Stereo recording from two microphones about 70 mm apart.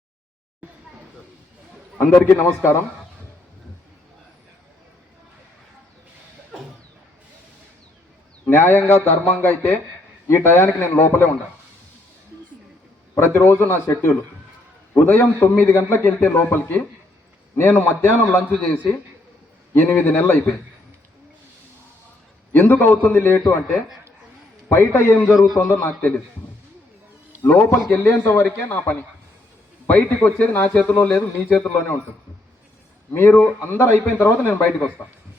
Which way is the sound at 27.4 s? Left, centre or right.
Left.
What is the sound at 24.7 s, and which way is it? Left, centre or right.
A man's voice, left.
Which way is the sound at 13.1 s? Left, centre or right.
Left.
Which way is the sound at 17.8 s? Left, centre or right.
Left.